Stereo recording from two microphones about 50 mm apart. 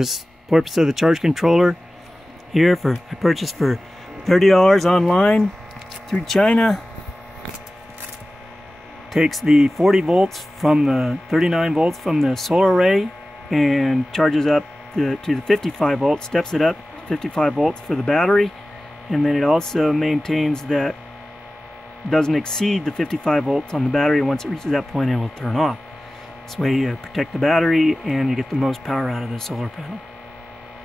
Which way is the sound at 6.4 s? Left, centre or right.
Centre.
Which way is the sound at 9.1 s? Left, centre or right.
Centre.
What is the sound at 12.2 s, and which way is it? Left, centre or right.
Speech, centre.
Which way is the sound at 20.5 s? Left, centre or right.
Centre.